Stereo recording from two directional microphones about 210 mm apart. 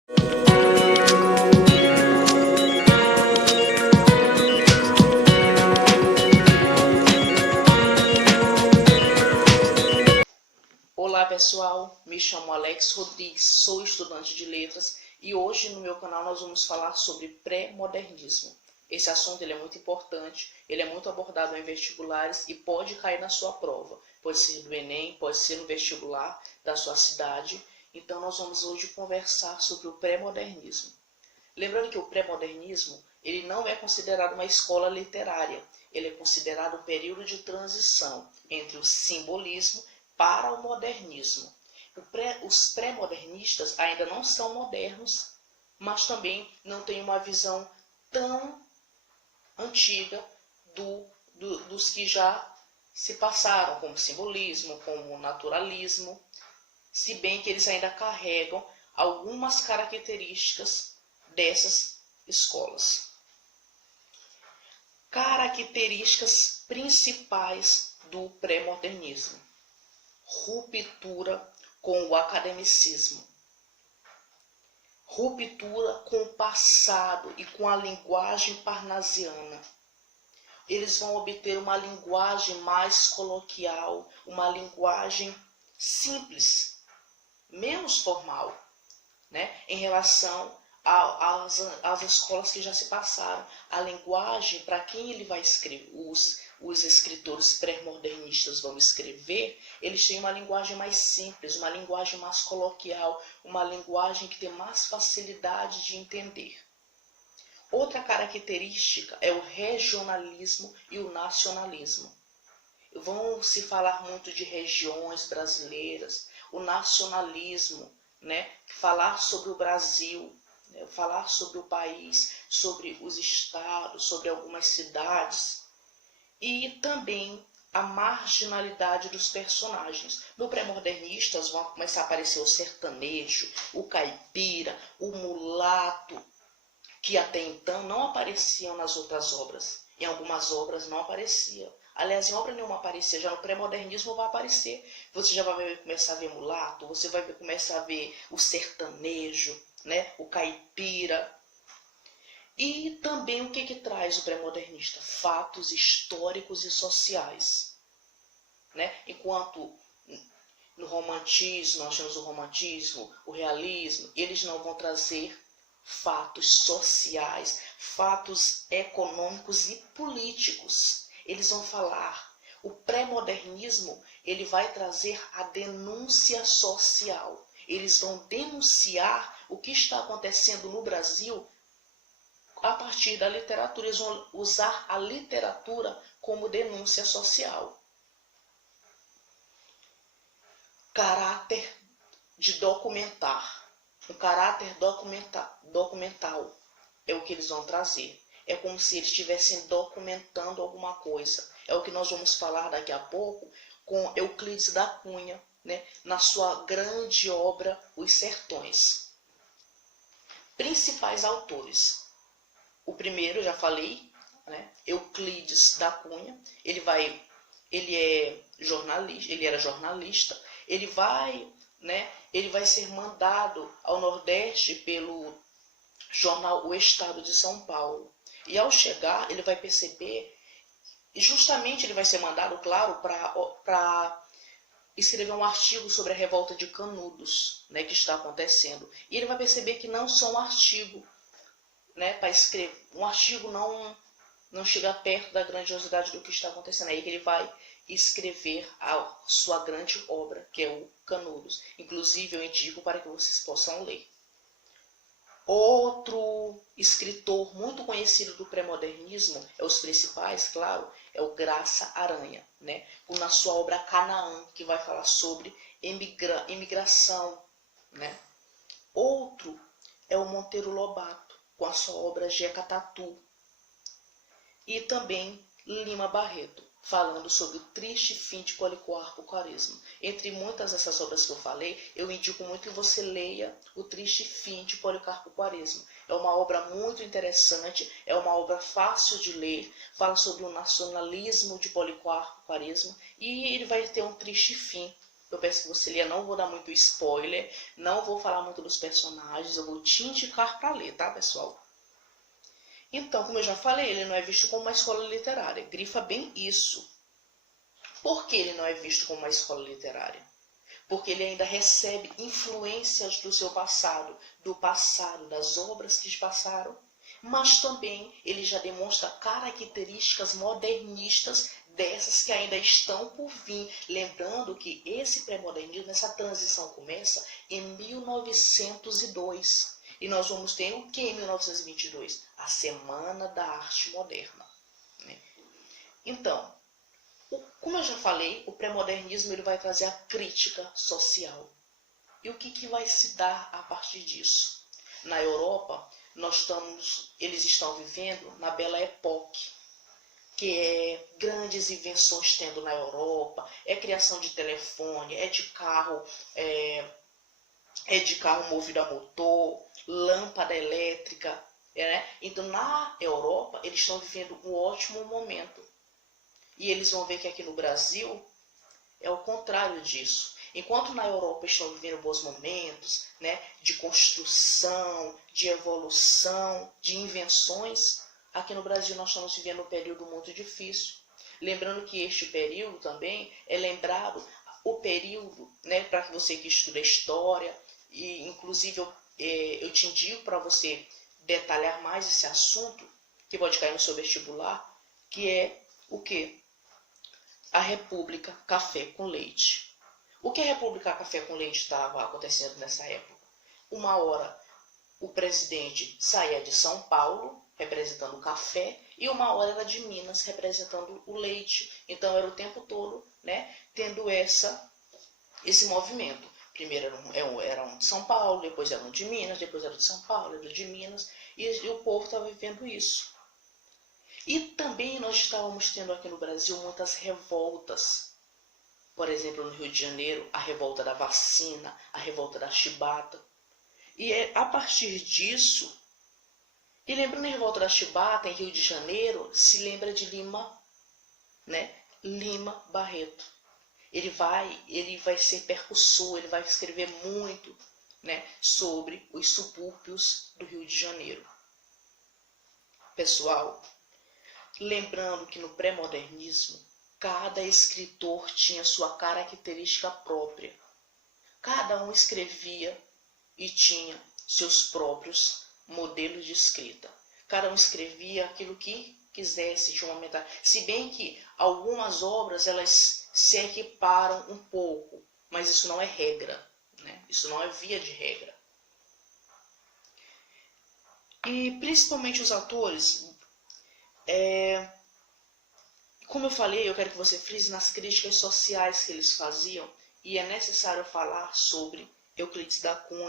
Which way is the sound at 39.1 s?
35° left (ahead or behind).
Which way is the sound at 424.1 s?
35° left (ahead or behind).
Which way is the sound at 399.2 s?
30° left (ahead or behind).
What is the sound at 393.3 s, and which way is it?
Speech, 30° left (ahead or behind).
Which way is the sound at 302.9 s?
35° left (ahead or behind).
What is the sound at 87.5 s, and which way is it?
Speech, 35° left (ahead or behind).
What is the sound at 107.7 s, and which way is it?
Speech, 35° left (ahead or behind).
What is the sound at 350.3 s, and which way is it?
A woman's voice, 35° left (ahead or behind).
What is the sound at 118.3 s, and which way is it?
Speech, 30° left (ahead or behind).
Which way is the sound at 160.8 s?
30° left (ahead or behind).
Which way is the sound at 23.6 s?
30° left (ahead or behind).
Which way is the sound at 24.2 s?
30° left (ahead or behind).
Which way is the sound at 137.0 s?
35° left (ahead or behind).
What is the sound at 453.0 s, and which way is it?
Speech, 35° left (ahead or behind).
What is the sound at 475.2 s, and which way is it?
Speech, 30° left (ahead or behind).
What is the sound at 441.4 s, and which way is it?
Speech, 35° left (ahead or behind).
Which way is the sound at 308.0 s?
30° left (ahead or behind).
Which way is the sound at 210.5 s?
35° left (ahead or behind).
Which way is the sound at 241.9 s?
30° left (ahead or behind).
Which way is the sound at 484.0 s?
35° left (ahead or behind).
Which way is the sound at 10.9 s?
30° left (ahead or behind).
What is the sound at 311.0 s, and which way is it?
Speech, 35° left (ahead or behind).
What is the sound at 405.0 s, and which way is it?
Speech, 40° left (ahead or behind).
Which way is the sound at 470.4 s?
35° left (ahead or behind).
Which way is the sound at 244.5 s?
30° left (ahead or behind).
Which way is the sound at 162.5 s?
30° left (ahead or behind).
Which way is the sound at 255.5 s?
30° left (ahead or behind).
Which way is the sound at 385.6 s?
35° left (ahead or behind).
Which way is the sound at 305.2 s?
30° left (ahead or behind).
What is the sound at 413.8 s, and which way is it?
Speech, 35° left (ahead or behind).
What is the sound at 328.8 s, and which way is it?
A woman's voice, 25° left (ahead or behind).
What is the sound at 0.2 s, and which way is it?
Music, centre (ahead or behind).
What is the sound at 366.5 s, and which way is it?
Speech, 35° left (ahead or behind).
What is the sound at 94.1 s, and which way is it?
Speech, 30° left (ahead or behind).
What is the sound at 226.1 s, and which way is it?
A woman's voice, 30° left (ahead or behind).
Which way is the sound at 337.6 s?
35° left (ahead or behind).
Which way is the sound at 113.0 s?
30° left (ahead or behind).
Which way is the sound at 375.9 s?
35° left (ahead or behind).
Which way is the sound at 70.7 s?
35° left (ahead or behind).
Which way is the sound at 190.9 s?
35° left (ahead or behind).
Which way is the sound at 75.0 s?
35° left (ahead or behind).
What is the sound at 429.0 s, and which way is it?
Speech, 35° left (ahead or behind).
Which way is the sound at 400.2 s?
30° left (ahead or behind).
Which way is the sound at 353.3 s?
35° left (ahead or behind).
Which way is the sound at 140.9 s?
35° left (ahead or behind).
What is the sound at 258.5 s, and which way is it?
Speech, 30° left (ahead or behind).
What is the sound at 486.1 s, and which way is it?
Speech, 30° left (ahead or behind).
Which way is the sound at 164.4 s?
30° left (ahead or behind).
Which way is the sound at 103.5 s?
30° left (ahead or behind).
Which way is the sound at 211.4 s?
30° left (ahead or behind).